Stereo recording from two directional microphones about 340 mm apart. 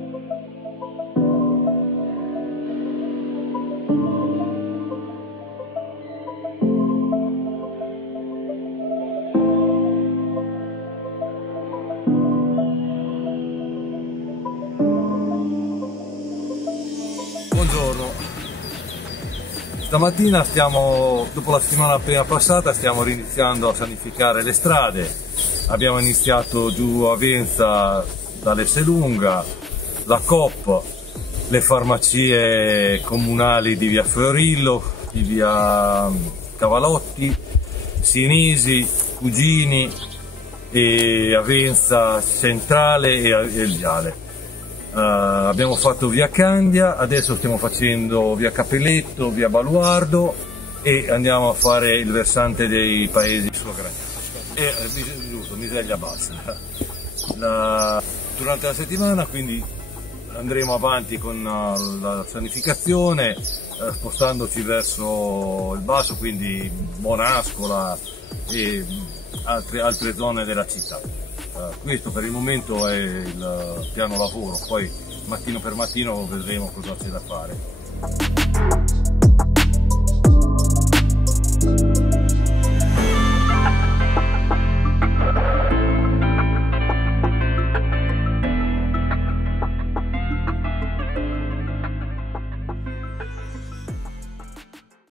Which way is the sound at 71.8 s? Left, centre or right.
Centre.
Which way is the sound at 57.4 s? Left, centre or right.
Centre.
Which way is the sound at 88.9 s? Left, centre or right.
Centre.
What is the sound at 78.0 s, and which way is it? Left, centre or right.
Music, centre.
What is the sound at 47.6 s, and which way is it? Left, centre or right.
Speech, centre.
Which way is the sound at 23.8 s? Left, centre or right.
Centre.